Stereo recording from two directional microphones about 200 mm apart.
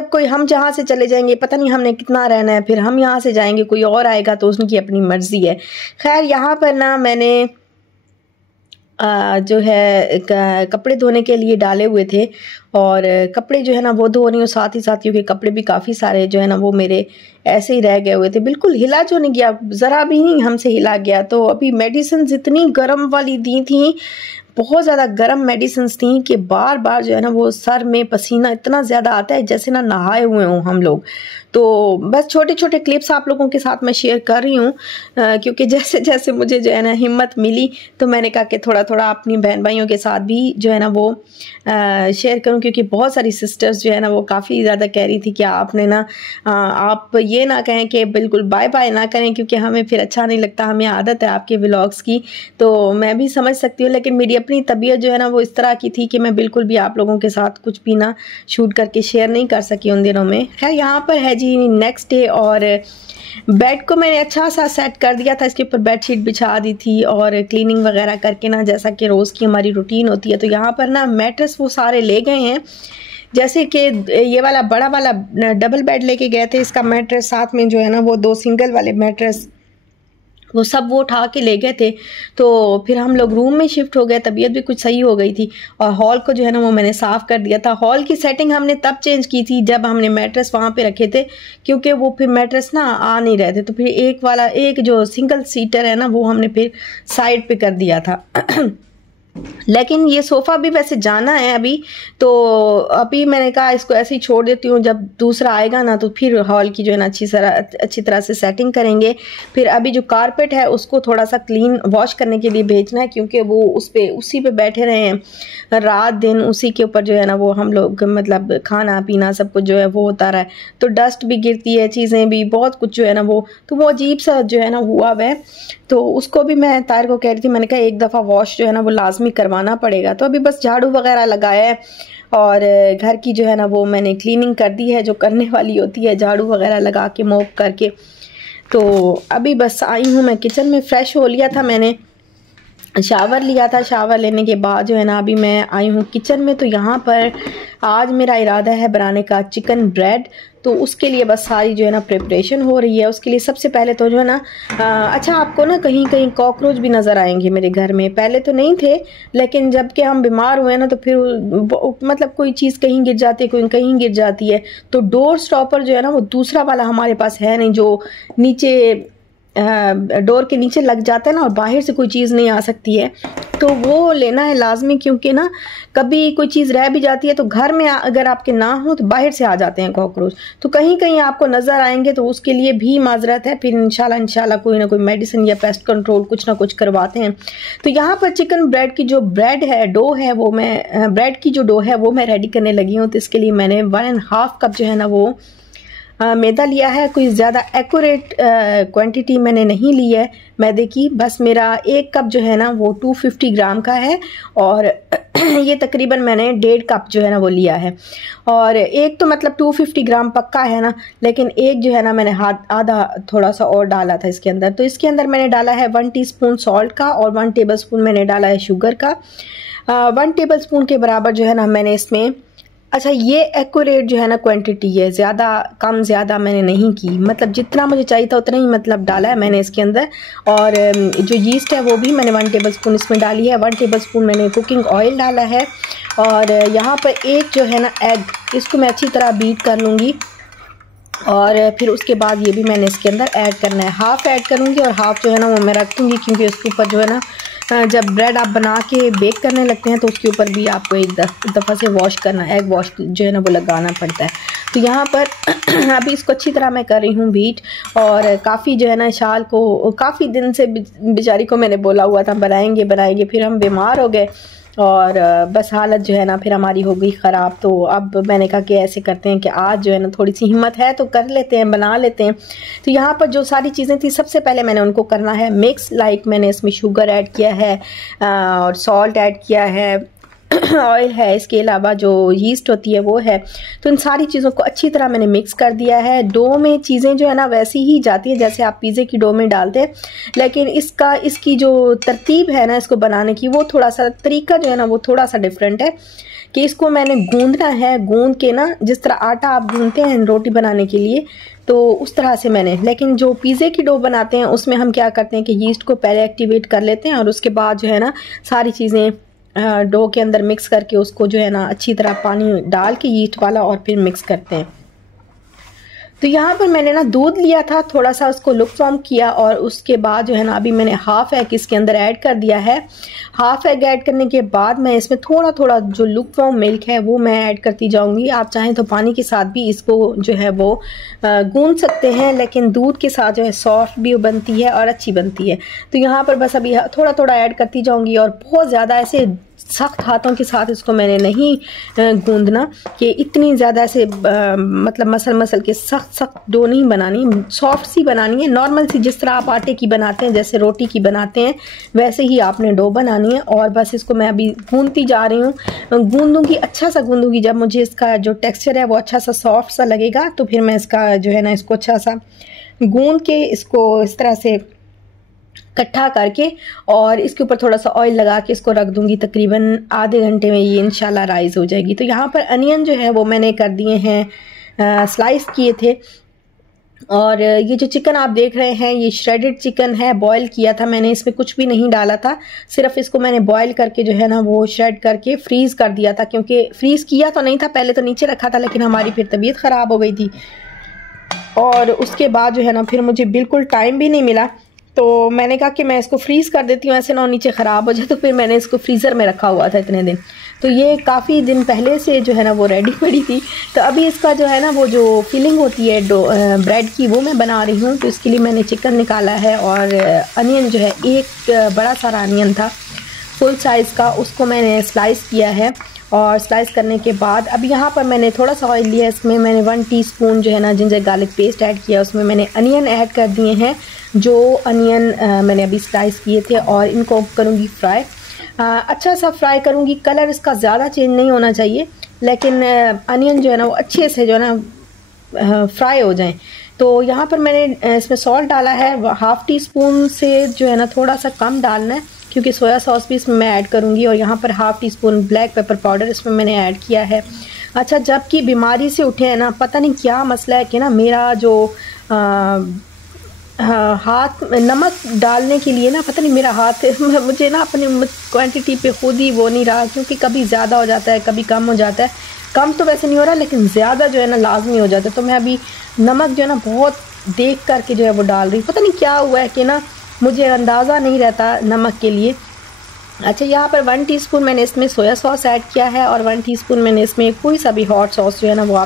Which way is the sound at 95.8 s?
25° left (ahead or behind).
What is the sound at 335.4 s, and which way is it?
Speech, 25° left (ahead or behind).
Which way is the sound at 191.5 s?
20° left (ahead or behind).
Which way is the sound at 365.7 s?
25° left (ahead or behind).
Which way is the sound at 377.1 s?
25° left (ahead or behind).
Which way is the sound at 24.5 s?
20° left (ahead or behind).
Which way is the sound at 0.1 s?
20° left (ahead or behind).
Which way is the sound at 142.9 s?
25° left (ahead or behind).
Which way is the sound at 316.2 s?
20° left (ahead or behind).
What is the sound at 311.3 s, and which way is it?
Speech, 20° left (ahead or behind).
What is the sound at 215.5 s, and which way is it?
A woman's voice, 20° left (ahead or behind).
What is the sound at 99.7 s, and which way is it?
A woman's voice, 20° left (ahead or behind).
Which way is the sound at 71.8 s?
25° left (ahead or behind).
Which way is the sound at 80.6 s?
25° left (ahead or behind).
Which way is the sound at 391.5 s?
20° left (ahead or behind).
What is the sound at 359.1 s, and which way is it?
Speech, 30° left (ahead or behind).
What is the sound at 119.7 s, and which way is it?
Speech, 25° left (ahead or behind).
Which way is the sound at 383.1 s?
25° left (ahead or behind).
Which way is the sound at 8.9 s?
20° left (ahead or behind).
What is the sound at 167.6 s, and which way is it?
Speech, 25° left (ahead or behind).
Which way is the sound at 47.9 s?
25° left (ahead or behind).